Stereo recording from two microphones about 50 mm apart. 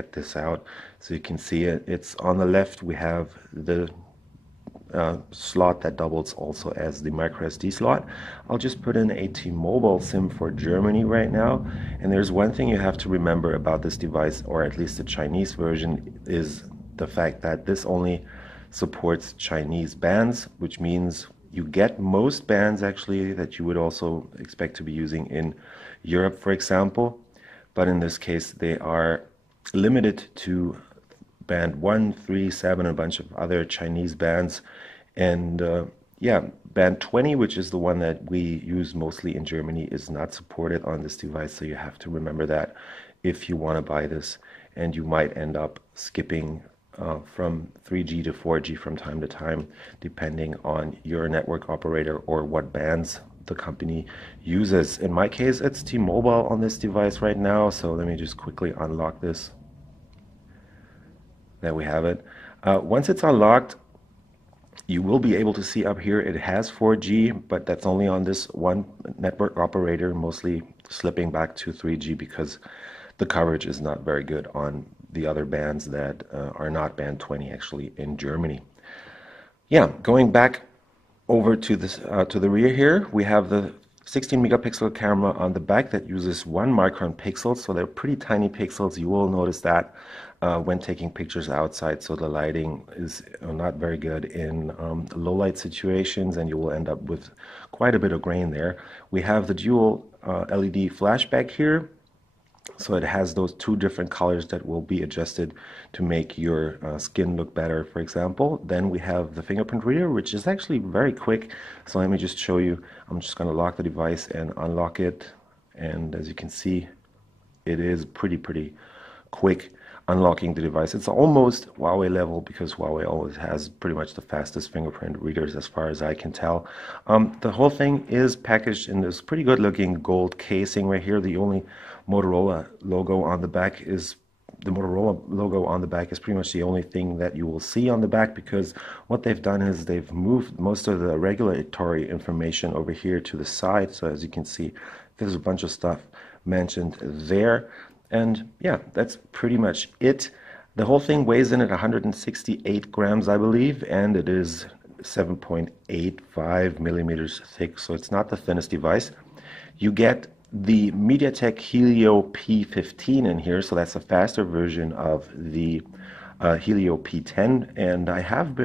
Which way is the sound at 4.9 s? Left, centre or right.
Centre.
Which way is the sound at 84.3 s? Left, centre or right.
Centre.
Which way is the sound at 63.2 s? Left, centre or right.
Centre.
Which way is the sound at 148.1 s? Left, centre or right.
Right.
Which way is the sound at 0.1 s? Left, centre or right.
Right.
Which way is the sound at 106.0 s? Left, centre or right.
Centre.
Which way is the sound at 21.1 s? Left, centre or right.
Right.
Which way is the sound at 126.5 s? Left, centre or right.
Centre.